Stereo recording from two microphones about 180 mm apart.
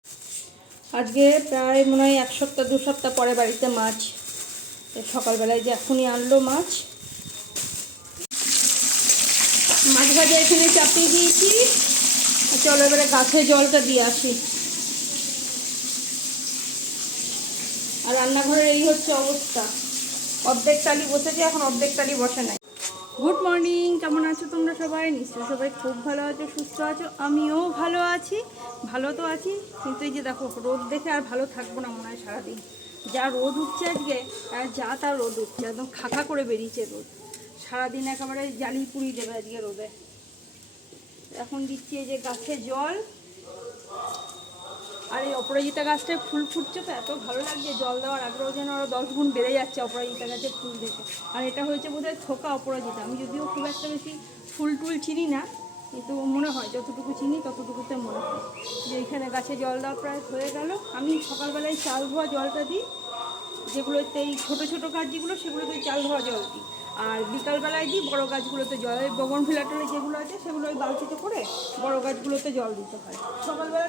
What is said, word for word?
আজকে প্রায় মনে হয় এক সপ্তাহ দু সপ্তাহ পরে বাড়িতে মাছ, সকালবেলায় যে এখনই আনলো মাছ। মাছ ভাজা এখানে চাপিয়ে দিয়েছি, চলো এবারে গাছে জলটা দিয়ে আসি। আর রান্নাঘরের এই হচ্ছে অবস্থা, অর্ধেক টালি বসেছে, এখন অর্ধেক টালি বসে নাই। গুড মর্নিং, কেমন আছো তোমরা সবাই? নিশ্চয়ই সবাই খুব ভালো আছো, সুস্থ আছো। আমিও ভালো আছি, ভালো তো আছি, কিন্তু এই যে দেখো রোদ দেখে আর ভালো থাকবো না মনে হয় সারাদিন। যা রোদ উঠছে আজকে, আর যা তা রোদ উঠছে, একদম খাখা করে বেরিয়েছে রোদ। সারাদিন একেবারে জ্বালি পুড়ি দেবে আজকে রোদে। এখন দিচ্ছি এই যে গাছে জল, আর এই অপরাজিতা গাছটায় ফুল ফুটছে তো এত ভালো লাগছে, জল দেওয়ার আগ্রহ যেন আরও দশ গুণ বেড়ে যাচ্ছে অপরাজিতা গাছে ফুল দেখে। আর এটা হয়েছে বোধহয় থোকা অপরাজিতা। আমি যদিও খুব একটা বেশি ফুল টুল চিনি না, কিন্তু মনে হয় যতটুকু চিনি ততটুকুতে মনে হয় যে এখানে গাছে জল দেওয়া প্রায় হয়ে গেল। আমি সকালবেলায় চাল ধোয়া জলটা দিই, যেগুলোতে এই ছোটো ছোটো গাছ যেগুলো সেগুলোতে চাল ধোয়া জল দিই, আর বিকালবেলায় দিই বড়ো গাছগুলোতে জল। ওই বগনভিলা টলে যেগুলো আছে সেগুলো ওই বালতিতে করে বড়ো গাছগুলোতে জল দিতে হয়। সকালবেলা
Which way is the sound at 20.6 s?
15° right (ahead or behind).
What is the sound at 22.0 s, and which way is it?
Speech, 10° right (ahead or behind).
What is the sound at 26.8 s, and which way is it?
Speech, 10° right (ahead or behind).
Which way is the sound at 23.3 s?
5° right (ahead or behind).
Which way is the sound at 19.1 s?
25° right (ahead or behind).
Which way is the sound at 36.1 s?
5° right (ahead or behind).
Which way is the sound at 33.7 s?
10° right (ahead or behind).